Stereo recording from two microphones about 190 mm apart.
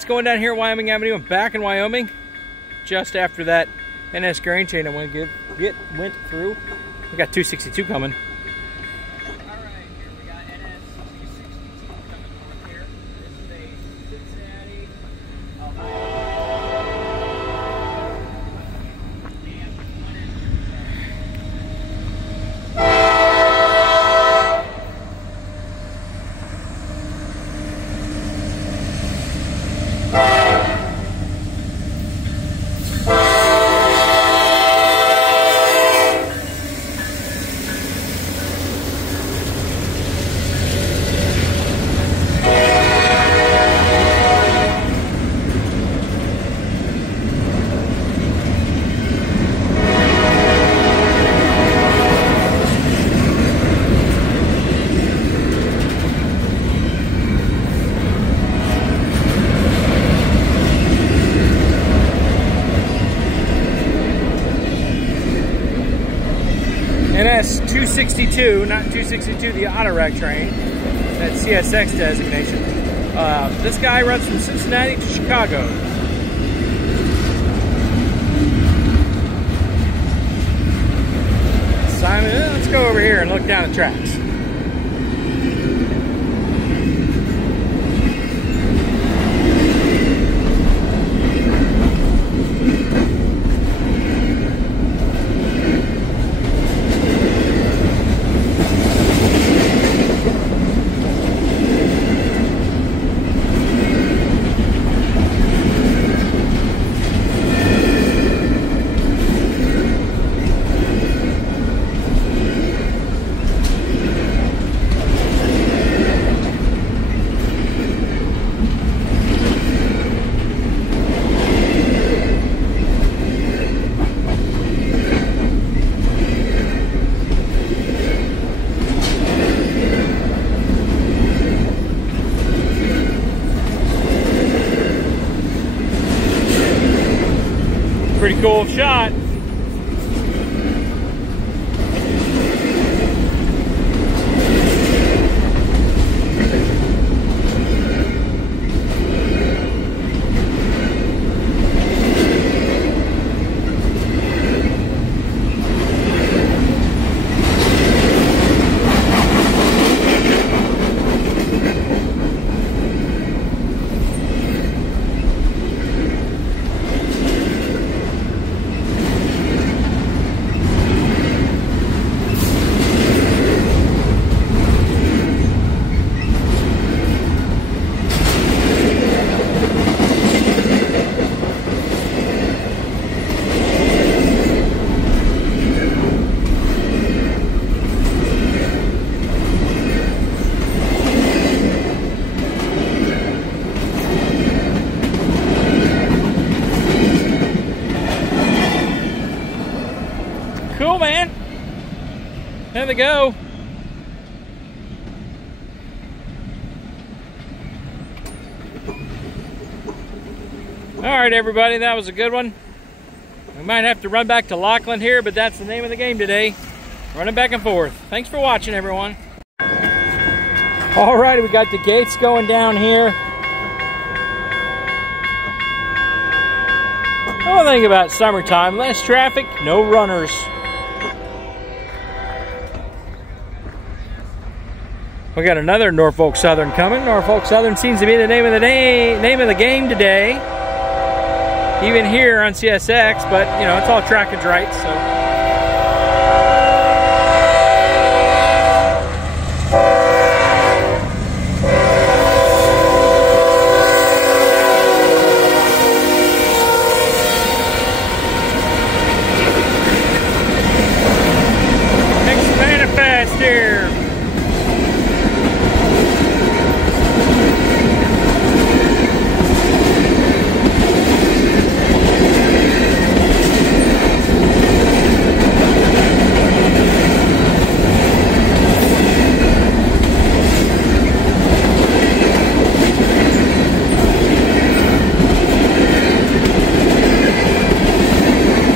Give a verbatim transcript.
It's going down here at Wyoming Avenue. I'm back in Wyoming just after that N S grain chain I went get, get went through. We got two sixty-two coming. All right, here we got N S two sixty-two coming on here. This is a Cincinnati Ohio. N S two sixty-two, not two sixty-two, the Autorack train, that C S X designation. Uh, this guy runs from Cincinnati to Chicago. Simon, let's go over here and look down the tracks. Pretty cool shot. Cool, man. There they go. All right, everybody, that was a good one. We might have to run back to Lockland here, but that's the name of the game today. Running back and forth. Thanks for watching, everyone. All right, we got the gates going down here. The only thing about summertime, less traffic, no runners. We got another Norfolk Southern coming. Norfolk Southern seems to be the name of the day, name of the game today. Even here on C S X, but you know, it's all trackage rights, so. Mixed manifest here.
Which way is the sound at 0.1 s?
5° right (ahead or behind).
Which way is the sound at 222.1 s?
20° left (ahead or behind).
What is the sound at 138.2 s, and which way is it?
Speech, 10° right (ahead or behind).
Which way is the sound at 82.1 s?
15° right (ahead or behind).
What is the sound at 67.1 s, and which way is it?
Speech, 15° right (ahead or behind).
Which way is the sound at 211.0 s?
5° left (ahead or behind).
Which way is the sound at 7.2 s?
10° right (ahead or behind).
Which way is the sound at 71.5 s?
10° right (ahead or behind).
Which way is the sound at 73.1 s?
10° right (ahead or behind).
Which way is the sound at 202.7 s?
5° left (ahead or behind).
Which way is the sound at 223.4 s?
10° right (ahead or behind).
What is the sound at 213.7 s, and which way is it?
Speech, 5° left (ahead or behind).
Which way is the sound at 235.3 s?
5° right (ahead or behind).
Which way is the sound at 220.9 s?
15° left (ahead or behind).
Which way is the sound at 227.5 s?
10° left (ahead or behind).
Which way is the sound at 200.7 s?
5° left (ahead or behind).